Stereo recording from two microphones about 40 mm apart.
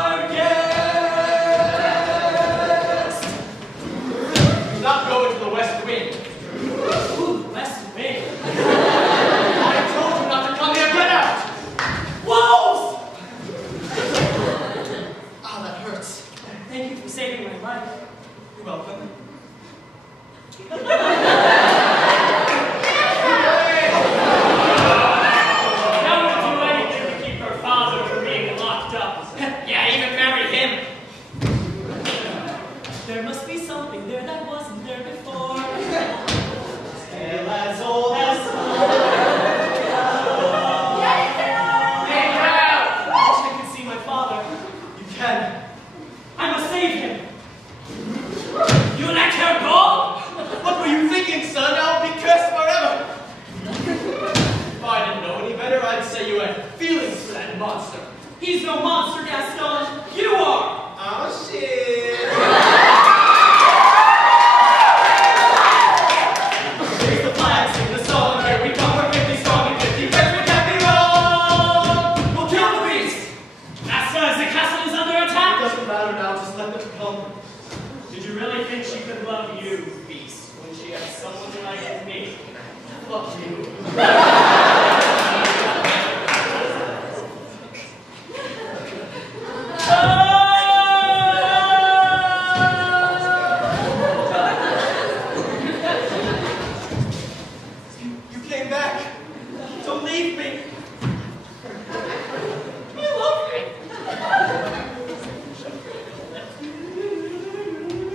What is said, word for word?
Not going to the west wing. Ooh, west wing. I told you not to come here. Get out! Wolves! Ah, oh, that hurts. Thank you for saving my life. You're welcome. There must be something there that wasn't there before. Tale as old as time. Hey, now! I wish I could see my father. You can. I must save him. You let her go? What were you thinking, son? I'll be cursed forever. If I didn't know any better, I'd say you had feelings for that monster. He's no monster, Gaston. You are. Oh, shit. Did you really think she could love you, beast, when she had someone like me? Fuck you. you, you came back. Don't leave me.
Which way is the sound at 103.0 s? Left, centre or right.
Centre.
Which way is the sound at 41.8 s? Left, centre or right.
Centre.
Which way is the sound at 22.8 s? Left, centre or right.
Centre.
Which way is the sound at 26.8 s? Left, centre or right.
Centre.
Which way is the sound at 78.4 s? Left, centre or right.
Centre.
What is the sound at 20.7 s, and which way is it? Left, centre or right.
Chuckle, centre.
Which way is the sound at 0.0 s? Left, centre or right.
Centre.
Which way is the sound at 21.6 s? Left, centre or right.
Centre.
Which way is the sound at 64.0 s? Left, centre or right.
Centre.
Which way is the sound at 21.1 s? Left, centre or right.
Centre.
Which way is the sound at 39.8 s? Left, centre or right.
Centre.